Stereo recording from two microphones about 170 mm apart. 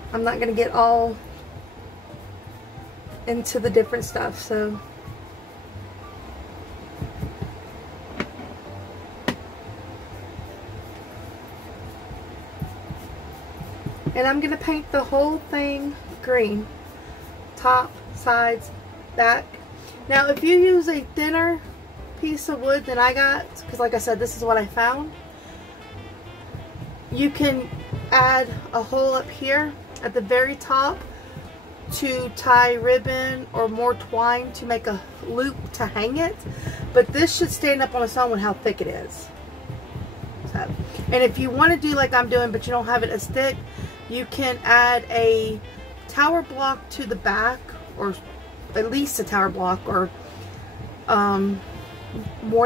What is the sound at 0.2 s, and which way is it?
A woman's voice, 20° left (ahead or behind).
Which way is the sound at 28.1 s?
20° left (ahead or behind).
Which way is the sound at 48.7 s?
15° left (ahead or behind).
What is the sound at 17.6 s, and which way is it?
A woman's voice, 15° left (ahead or behind).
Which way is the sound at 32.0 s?
20° left (ahead or behind).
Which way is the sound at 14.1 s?
15° left (ahead or behind).